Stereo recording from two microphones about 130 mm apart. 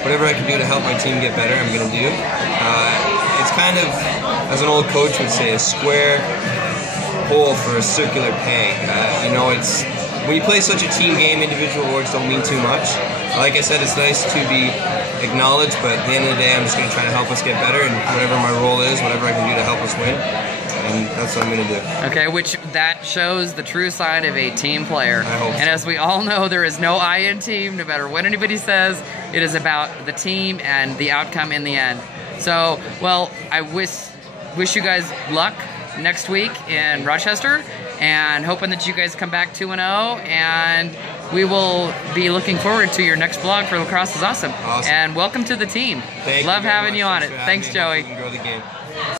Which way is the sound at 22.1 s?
10° right (ahead or behind).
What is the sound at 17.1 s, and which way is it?
Speech, 20° right (ahead or behind).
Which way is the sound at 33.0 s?
10° right (ahead or behind).